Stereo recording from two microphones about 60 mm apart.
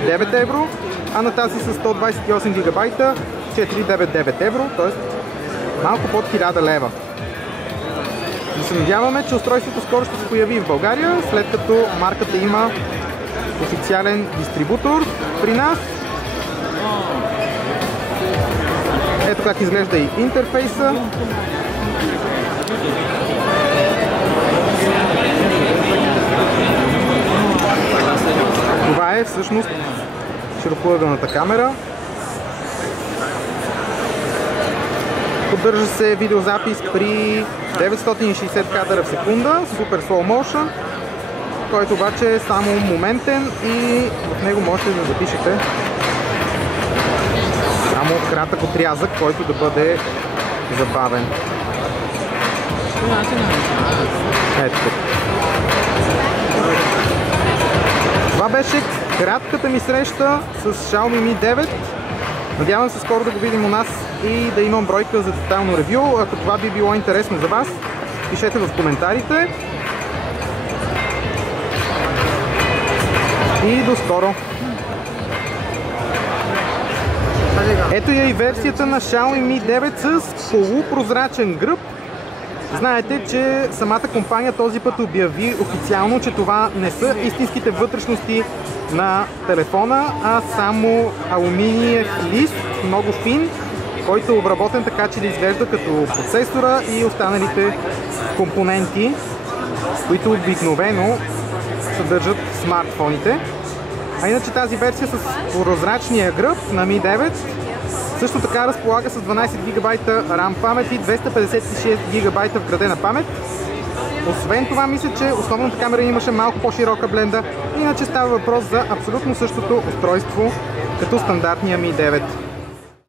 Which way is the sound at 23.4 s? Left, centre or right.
Centre.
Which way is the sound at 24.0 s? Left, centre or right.
Centre.